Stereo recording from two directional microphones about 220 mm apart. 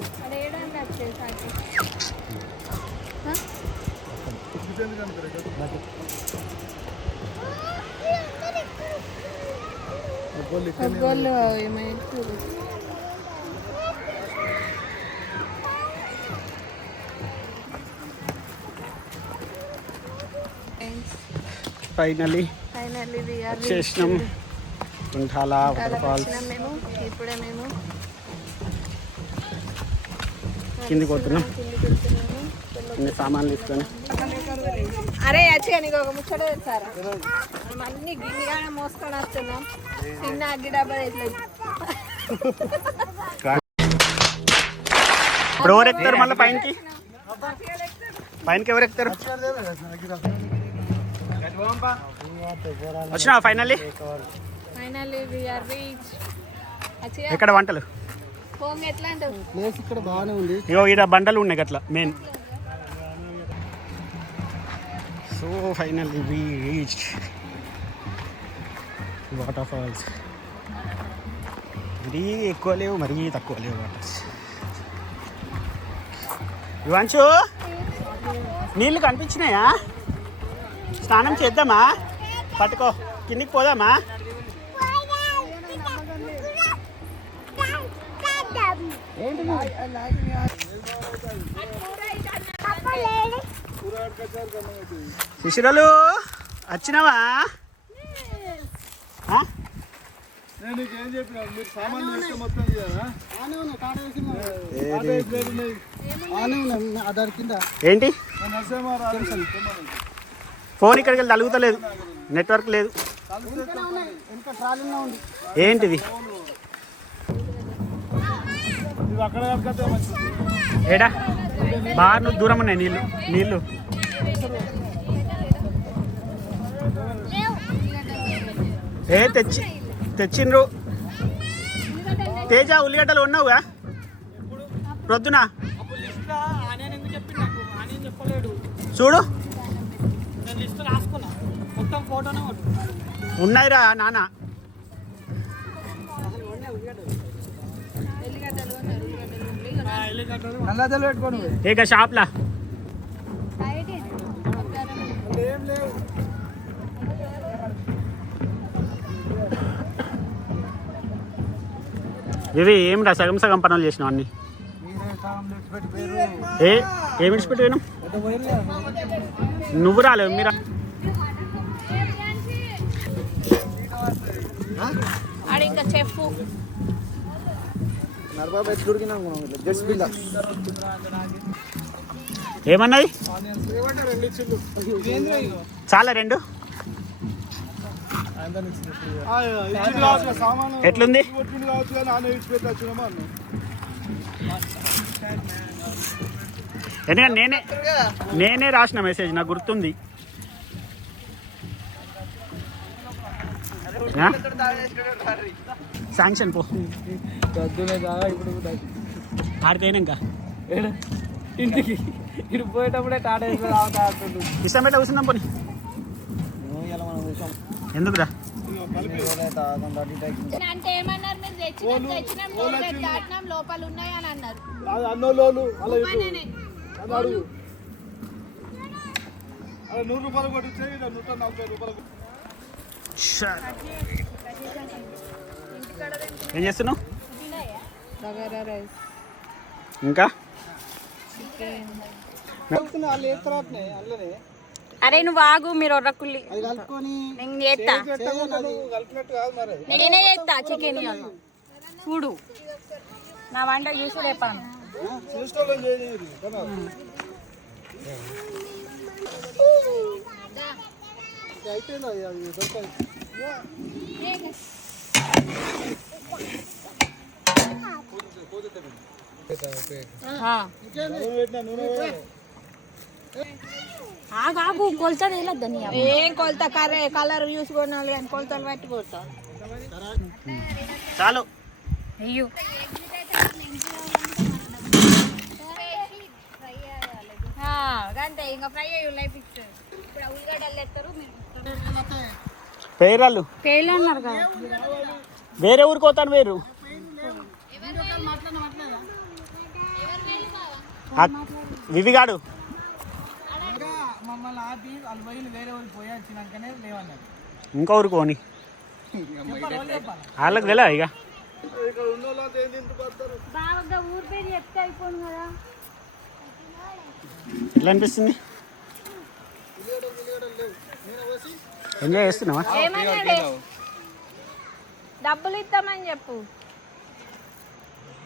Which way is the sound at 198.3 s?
10° right (ahead or behind).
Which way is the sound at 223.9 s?
20° left (ahead or behind).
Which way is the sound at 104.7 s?
Centre (ahead or behind).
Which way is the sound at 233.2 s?
15° left (ahead or behind).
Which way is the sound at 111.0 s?
Centre (ahead or behind).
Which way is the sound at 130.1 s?
20° left (ahead or behind).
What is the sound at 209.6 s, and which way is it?
Speech, 25° right (ahead or behind).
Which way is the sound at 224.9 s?
Centre (ahead or behind).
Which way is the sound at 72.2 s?
15° left (ahead or behind).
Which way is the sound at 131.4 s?
Centre (ahead or behind).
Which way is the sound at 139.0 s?
20° left (ahead or behind).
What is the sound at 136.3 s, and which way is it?
Music, centre (ahead or behind).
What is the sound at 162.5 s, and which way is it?
Speech, centre (ahead or behind).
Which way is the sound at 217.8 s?
5° left (ahead or behind).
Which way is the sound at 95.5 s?
Centre (ahead or behind).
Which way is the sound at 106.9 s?
25° left (ahead or behind).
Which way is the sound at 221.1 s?
Centre (ahead or behind).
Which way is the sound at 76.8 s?
10° left (ahead or behind).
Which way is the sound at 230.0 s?
45° left (ahead or behind).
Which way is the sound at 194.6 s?
30° right (ahead or behind).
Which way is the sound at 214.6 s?
15° right (ahead or behind).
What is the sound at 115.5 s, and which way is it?
Speech, centre (ahead or behind).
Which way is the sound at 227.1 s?
5° left (ahead or behind).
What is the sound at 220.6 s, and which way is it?
Speech, 20° left (ahead or behind).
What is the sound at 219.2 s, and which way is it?
Speech, 15° right (ahead or behind).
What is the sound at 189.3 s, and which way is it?
Speech, 25° right (ahead or behind).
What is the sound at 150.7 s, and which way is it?
Speech, 15° right (ahead or behind).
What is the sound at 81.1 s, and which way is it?
Speech, 25° left (ahead or behind).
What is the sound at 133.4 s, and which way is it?
Speech, 10° left (ahead or behind).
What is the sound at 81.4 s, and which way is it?
Speech, 15° left (ahead or behind).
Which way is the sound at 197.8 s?
20° left (ahead or behind).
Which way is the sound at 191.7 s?
30° right (ahead or behind).